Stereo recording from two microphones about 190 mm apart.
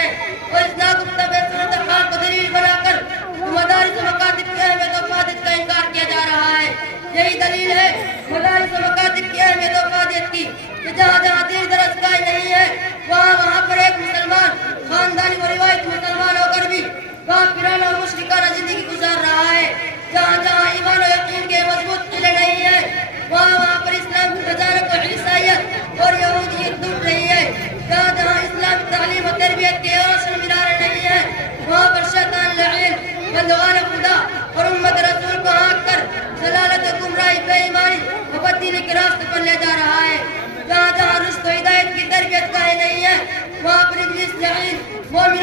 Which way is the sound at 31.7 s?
60° left (ahead or behind).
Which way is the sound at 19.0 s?
60° left (ahead or behind).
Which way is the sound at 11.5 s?
60° left (ahead or behind).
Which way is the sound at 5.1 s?
60° left (ahead or behind).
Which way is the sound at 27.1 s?
60° left (ahead or behind).